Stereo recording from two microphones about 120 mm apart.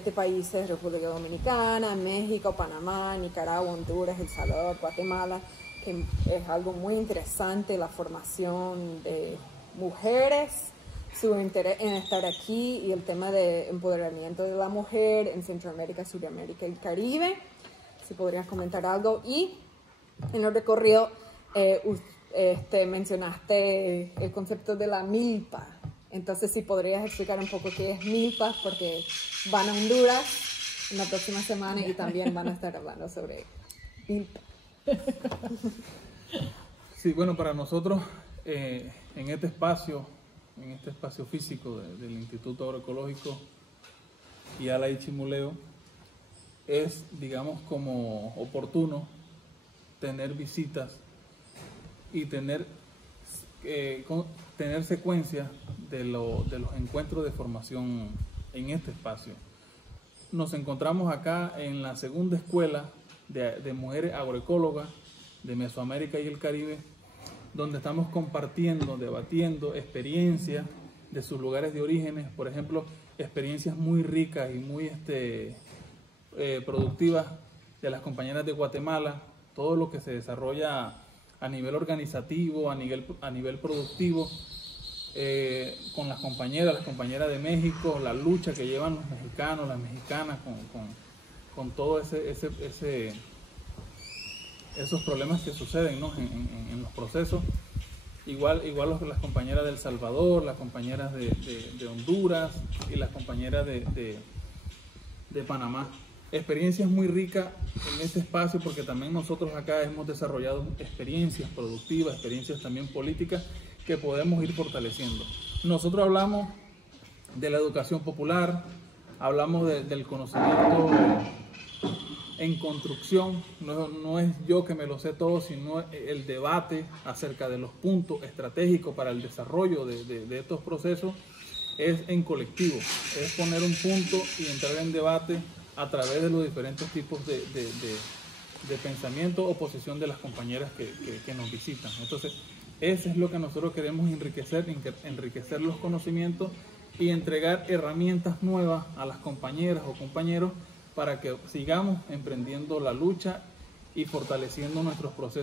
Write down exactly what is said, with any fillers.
Este países, República Dominicana, México, Panamá, Nicaragua, Honduras, El Salvador, Guatemala, que es algo muy interesante, la formación de mujeres, su interés en estar aquí y el tema de empoderamiento de la mujer en Centroamérica, Sudamérica y el Caribe. Si podrías comentar algo. Y en el recorrido eh, este, mencionaste el concepto de la milpa. Entonces, si podrías explicar un poco qué es milpa, porque van a Honduras en la próxima semana y también van a estar hablando sobre milpa. Sí, bueno, para nosotros eh, en este espacio, en este espacio físico de, del Instituto Agroecológico Yala y Chimuleo, es, digamos, como oportuno tener visitas y tener, eh, con, tener secuencia de, lo, de los encuentros de formación en este espacio. Nos encontramos acá en la segunda escuela de, de mujeres agroecólogas de Mesoamérica y el Caribe, donde estamos compartiendo, debatiendo experiencias de sus lugares de orígenes, por ejemplo, experiencias muy ricas y muy este, eh, productivas de las compañeras de Guatemala, todo lo que se desarrolla a nivel organizativo, a nivel, a nivel productivo, eh, con las compañeras, las compañeras de México, la lucha que llevan los mexicanos, las mexicanas con, con, con todo ese, ese, ese, esos problemas que suceden, ¿no? en, en, en los procesos. Igual, igual los, las compañeras de El Salvador, las compañeras de, de, de Honduras y las compañeras de, de, de Panamá. Experiencias muy ricas en este espacio, porque también nosotros acá hemos desarrollado experiencias productivas, experiencias también políticas que podemos ir fortaleciendo. Nosotros hablamos de la educación popular, hablamos de, del conocimiento en construcción, no, no es yo que me lo sé todo, sino el debate acerca de los puntos estratégicos para el desarrollo de, de, de estos procesos es en colectivo, es poner un punto y entrar en debate a través de los diferentes tipos de, de, de, de pensamiento o posición de las compañeras que, que, que nos visitan. Entonces, eso es lo que nosotros queremos enriquecer, enriquecer los conocimientos y entregar herramientas nuevas a las compañeras o compañeros para que sigamos emprendiendo la lucha y fortaleciendo nuestros procesos.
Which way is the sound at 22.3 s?
35° left (ahead or behind).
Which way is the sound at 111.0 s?
15° right (ahead or behind).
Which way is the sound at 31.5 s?
30° left (ahead or behind).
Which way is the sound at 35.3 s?
30° left (ahead or behind).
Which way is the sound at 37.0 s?
15° right (ahead or behind).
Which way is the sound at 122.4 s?
15° right (ahead or behind).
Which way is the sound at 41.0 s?
15° right (ahead or behind).